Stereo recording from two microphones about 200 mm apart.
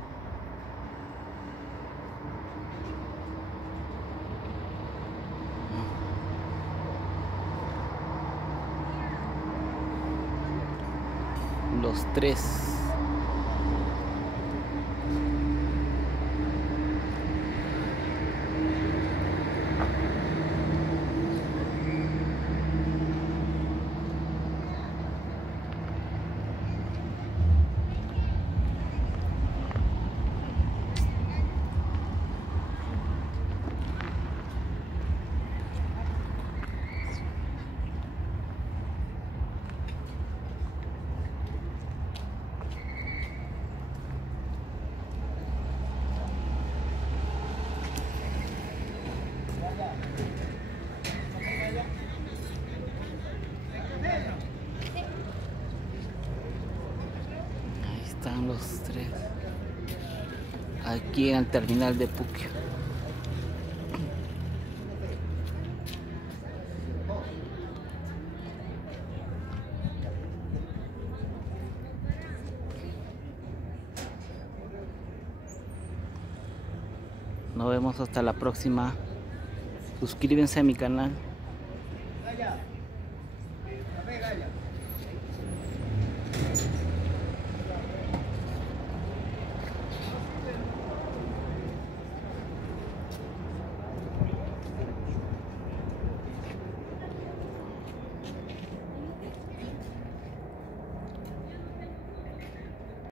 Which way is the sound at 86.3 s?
60° right (ahead or behind).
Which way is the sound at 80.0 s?
Centre (ahead or behind).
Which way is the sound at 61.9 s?
Centre (ahead or behind).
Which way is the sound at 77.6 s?
5° left (ahead or behind).